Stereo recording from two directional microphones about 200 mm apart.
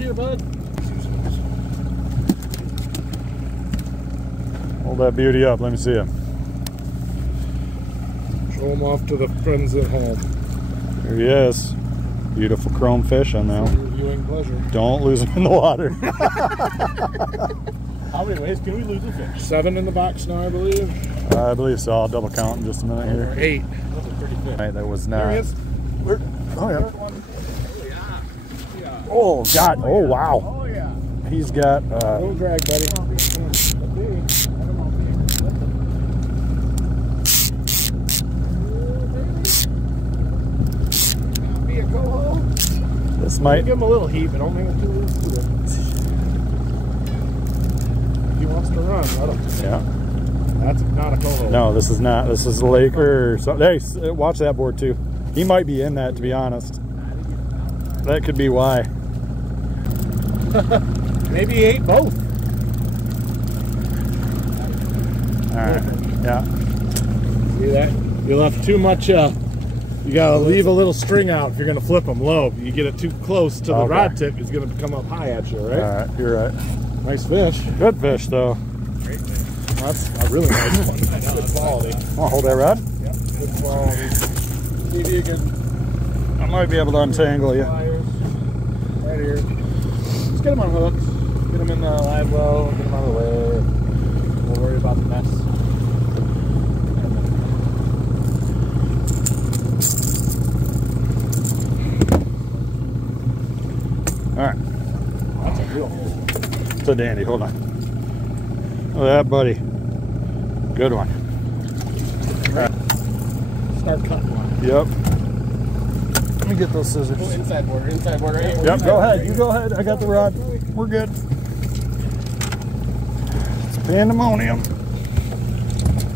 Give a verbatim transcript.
Here, bud. Hold that beauty up. Let me see it. Show him off to the friends at home. There he is. Beautiful chrome fish on now. Viewing pleasure. Don't lose him in the water. How many ways can we lose a fish? Seven in the box now, I believe. Uh, I believe so. I'll double count in just a minute here. Eight. That's a pretty fish. Right, that was not. There he is. Where? Oh yeah. Oh yeah. yeah. Oh God. Oh, oh wow. Oh yeah. He's got. Uh, Little drag, buddy. This might give him a little heat, but don't make him too loose. If he wants to run, let him. Yeah. That's not a coho. No, this is not. This is a Laker or something. Hey, watch that board too. He might be in that, to be honest. That could be why. Maybe he ate both. All right. Yeah. See that? You left too much. Uh, You gotta leave a little string out if you're gonna flip them low. You get it too close to the okay. rod tip, it's gonna come up high at you, right? All right, you're right. Nice fish. Good fish, though. Great fish. That's a really nice one. That's good quality. I'll hold that rod. Yep, good quality. See if you can. I might be able to untangle you. Right here. Just get them on hooks. Get them in the live well. Get them out of the way. We'll worry about the mess. Alright. That's a real fish. It's a dandy. Hold on. Look at that, buddy. Good one. Alright. Start cutting one. Yep. Let me get those scissors. Oh, inside border, inside border. Right? Yep, go ahead. You go ahead. I got the rod. We're good. It's pandemonium.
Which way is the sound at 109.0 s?
Centre (ahead or behind).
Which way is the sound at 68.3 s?
40° right (ahead or behind).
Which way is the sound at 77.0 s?
20° right (ahead or behind).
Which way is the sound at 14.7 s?
5° left (ahead or behind).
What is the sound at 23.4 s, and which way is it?
Speech, 55° right (ahead or behind).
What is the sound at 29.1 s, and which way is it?
Speech, 15° right (ahead or behind).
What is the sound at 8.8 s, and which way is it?
Speech, 50° right (ahead or behind).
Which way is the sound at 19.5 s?
50° right (ahead or behind).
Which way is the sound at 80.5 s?
5° left (ahead or behind).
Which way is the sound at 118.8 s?
15° right (ahead or behind).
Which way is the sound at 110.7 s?
Centre (ahead or behind).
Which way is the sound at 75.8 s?
15° left (ahead or behind).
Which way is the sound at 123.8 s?
15° left (ahead or behind).